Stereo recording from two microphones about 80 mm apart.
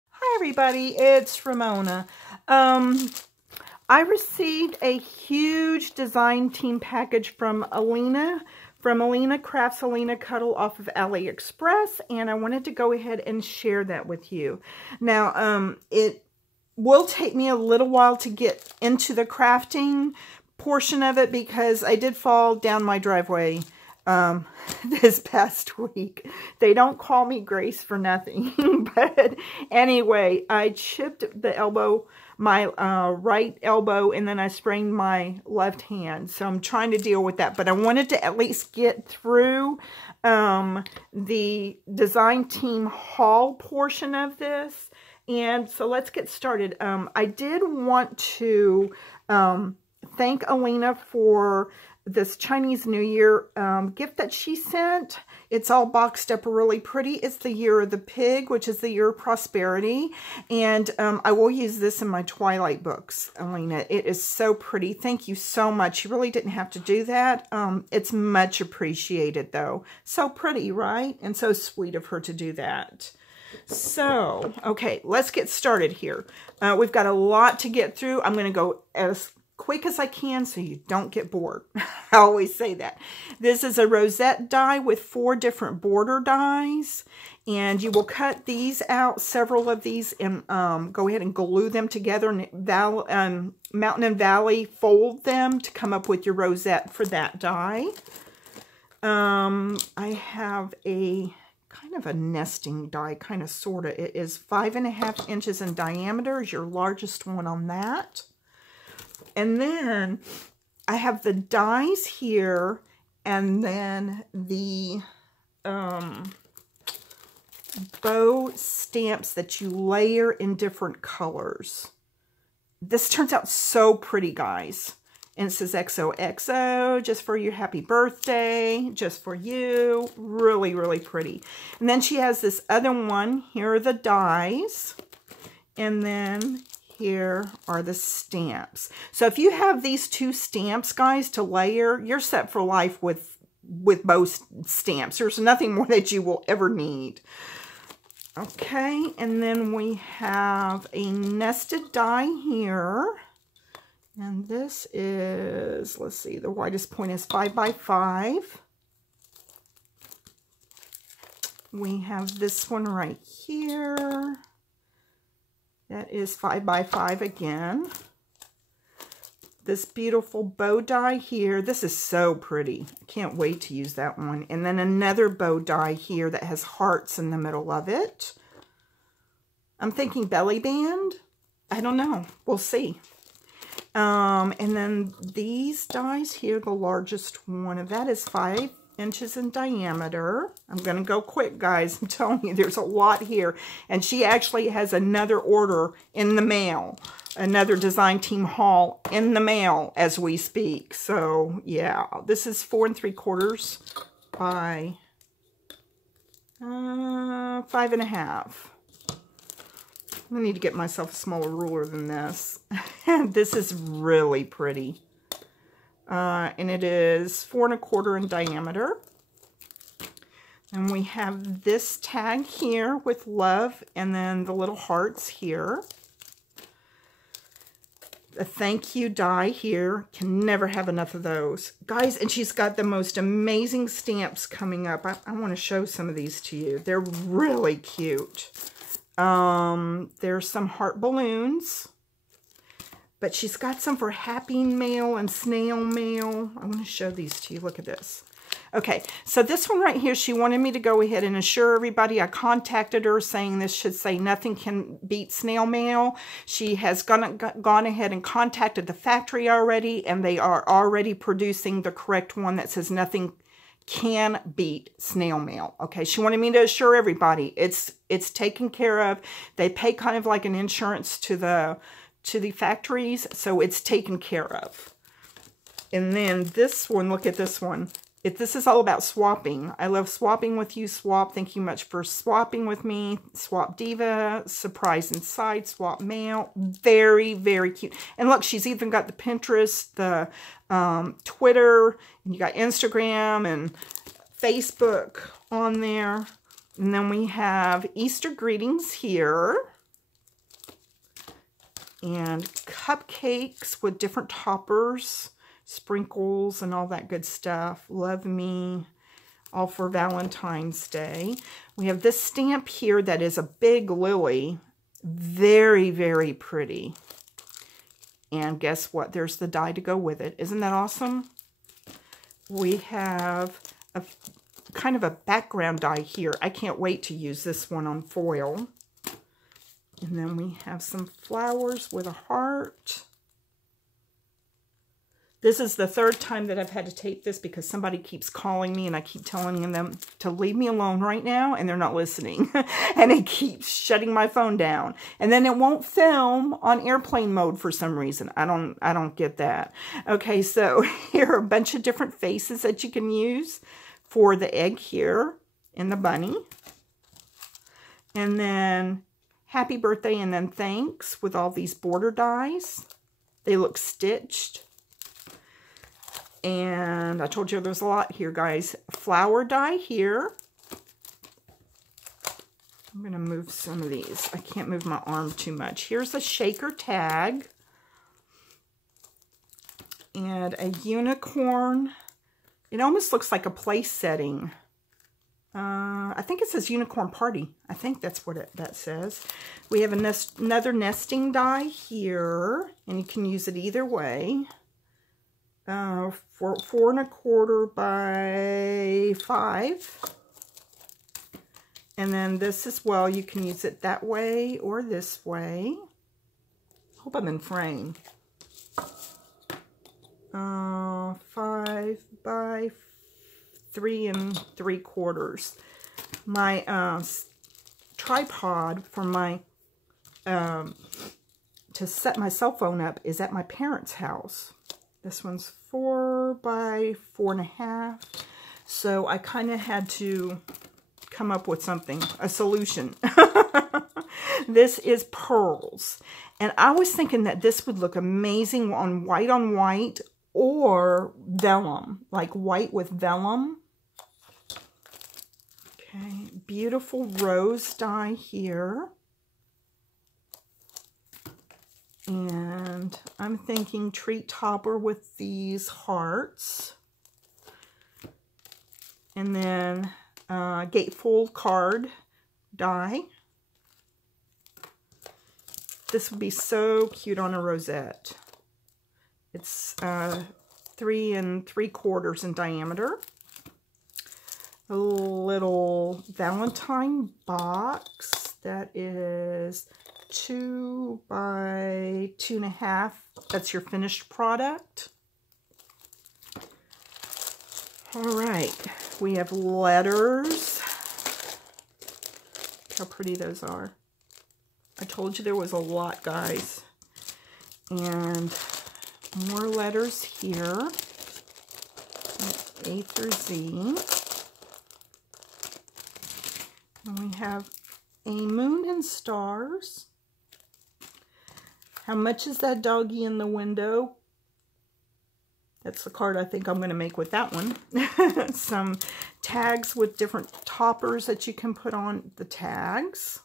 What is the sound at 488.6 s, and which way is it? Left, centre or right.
Speech, right.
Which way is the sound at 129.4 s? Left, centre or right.
Centre.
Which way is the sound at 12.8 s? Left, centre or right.
Centre.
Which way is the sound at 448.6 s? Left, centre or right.
Centre.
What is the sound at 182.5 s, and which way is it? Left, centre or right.
Speech, right.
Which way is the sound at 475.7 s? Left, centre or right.
Right.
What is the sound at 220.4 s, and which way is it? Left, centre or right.
Speech, centre.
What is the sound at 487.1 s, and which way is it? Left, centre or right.
Crumpling, left.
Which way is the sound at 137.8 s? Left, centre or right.
Right.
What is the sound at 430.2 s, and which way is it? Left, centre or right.
Speech, centre.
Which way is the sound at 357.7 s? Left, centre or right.
Centre.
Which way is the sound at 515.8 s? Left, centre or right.
Right.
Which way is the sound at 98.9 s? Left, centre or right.
Right.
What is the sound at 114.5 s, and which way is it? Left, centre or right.
Speech, right.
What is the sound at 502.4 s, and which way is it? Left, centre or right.
Crumpling, left.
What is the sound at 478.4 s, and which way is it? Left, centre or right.
Speech, right.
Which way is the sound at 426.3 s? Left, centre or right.
Right.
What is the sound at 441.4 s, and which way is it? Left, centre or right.
Speech, right.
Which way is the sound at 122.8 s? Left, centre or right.
Right.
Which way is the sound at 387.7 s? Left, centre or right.
Centre.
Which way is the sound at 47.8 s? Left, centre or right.
Right.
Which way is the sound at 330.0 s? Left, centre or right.
Centre.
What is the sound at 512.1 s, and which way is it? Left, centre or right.
Speech, right.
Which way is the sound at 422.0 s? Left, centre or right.
Right.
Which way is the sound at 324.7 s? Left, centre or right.
Centre.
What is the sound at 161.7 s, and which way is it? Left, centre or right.
Speech, right.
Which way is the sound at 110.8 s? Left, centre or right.
Right.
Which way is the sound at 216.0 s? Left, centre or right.
Centre.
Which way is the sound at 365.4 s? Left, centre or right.
Centre.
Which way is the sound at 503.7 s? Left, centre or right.
Left.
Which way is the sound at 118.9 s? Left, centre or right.
Right.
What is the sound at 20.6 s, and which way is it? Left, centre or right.
Speech, right.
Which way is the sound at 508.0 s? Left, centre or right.
Right.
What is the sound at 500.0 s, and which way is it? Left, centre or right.
Speech, right.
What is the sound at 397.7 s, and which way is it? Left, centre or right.
Speech, right.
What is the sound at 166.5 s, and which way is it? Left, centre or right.
Speech, right.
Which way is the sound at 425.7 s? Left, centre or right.
Right.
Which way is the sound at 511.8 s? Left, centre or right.
Right.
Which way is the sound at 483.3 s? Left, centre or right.
Right.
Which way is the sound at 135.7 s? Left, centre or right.
Right.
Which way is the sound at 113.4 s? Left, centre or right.
Right.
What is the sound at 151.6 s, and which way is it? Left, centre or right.
Speech, right.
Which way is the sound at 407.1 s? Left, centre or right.
Right.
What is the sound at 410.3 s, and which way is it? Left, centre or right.
Speech, right.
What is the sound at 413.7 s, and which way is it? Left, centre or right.
Speech, right.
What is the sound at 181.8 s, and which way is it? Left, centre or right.
Speech, centre.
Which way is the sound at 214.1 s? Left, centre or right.
Centre.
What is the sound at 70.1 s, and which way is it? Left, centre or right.
Speech, right.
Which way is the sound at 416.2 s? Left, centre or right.
Right.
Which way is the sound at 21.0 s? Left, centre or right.
Right.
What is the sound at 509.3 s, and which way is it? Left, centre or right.
Speech, right.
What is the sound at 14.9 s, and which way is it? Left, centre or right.
Speech, right.